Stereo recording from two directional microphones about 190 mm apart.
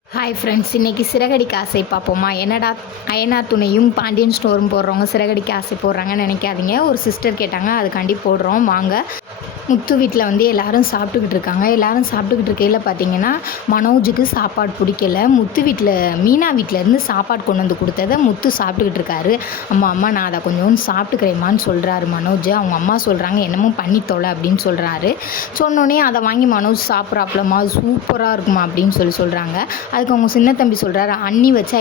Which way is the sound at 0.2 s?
55° left (ahead or behind).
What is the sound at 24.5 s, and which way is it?
A woman's voice, 50° left (ahead or behind).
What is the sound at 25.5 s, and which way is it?
A woman's voice, 40° left (ahead or behind).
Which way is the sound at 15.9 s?
50° left (ahead or behind).